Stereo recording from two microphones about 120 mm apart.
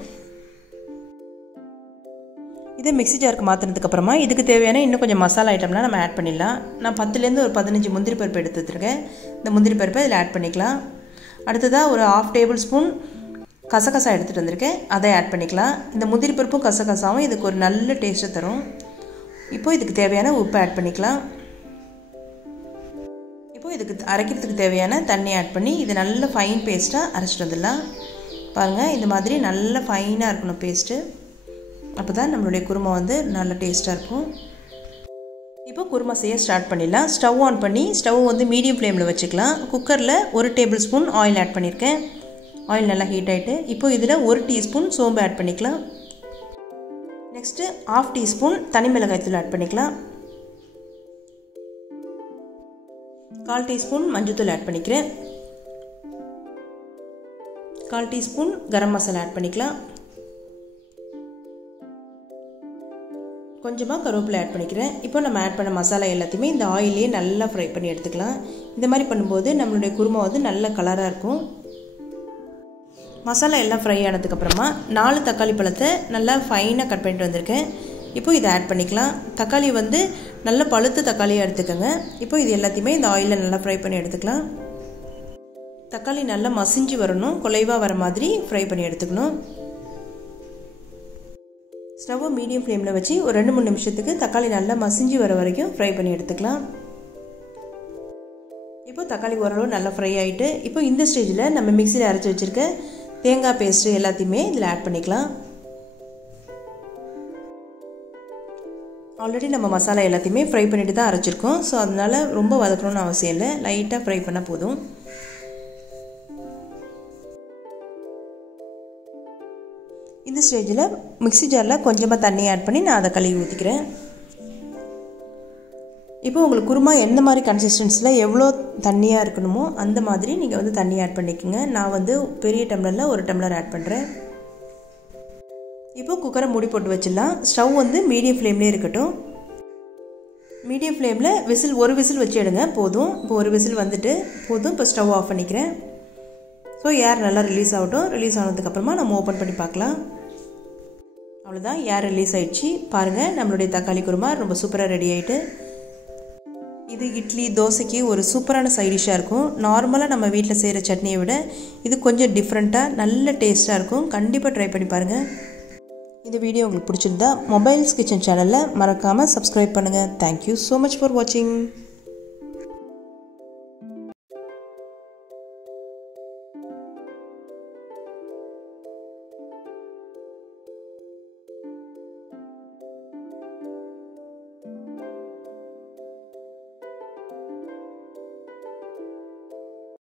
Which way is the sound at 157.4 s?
5° left (ahead or behind).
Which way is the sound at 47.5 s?
5° left (ahead or behind).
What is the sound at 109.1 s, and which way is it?
A woman's voice, 10° left (ahead or behind).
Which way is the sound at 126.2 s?
10° left (ahead or behind).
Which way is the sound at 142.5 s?
10° left (ahead or behind).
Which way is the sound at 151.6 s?
10° left (ahead or behind).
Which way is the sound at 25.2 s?
15° left (ahead or behind).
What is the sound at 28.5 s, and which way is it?
A woman's voice, centre (ahead or behind).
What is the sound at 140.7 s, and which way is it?
A woman's voice, 10° left (ahead or behind).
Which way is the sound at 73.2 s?
25° left (ahead or behind).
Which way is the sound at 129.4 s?
20° left (ahead or behind).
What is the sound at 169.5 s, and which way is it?
A woman's voice, 35° left (ahead or behind).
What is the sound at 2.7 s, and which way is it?
A woman's voice, 20° left (ahead or behind).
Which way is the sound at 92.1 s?
20° left (ahead or behind).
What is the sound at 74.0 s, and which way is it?
A woman's voice, centre (ahead or behind).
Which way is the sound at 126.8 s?
35° left (ahead or behind).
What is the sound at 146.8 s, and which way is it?
A woman's voice, 15° left (ahead or behind).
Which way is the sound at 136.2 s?
10° left (ahead or behind).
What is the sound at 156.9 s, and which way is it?
A woman's voice, 15° left (ahead or behind).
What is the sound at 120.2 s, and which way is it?
A woman's voice, 25° left (ahead or behind).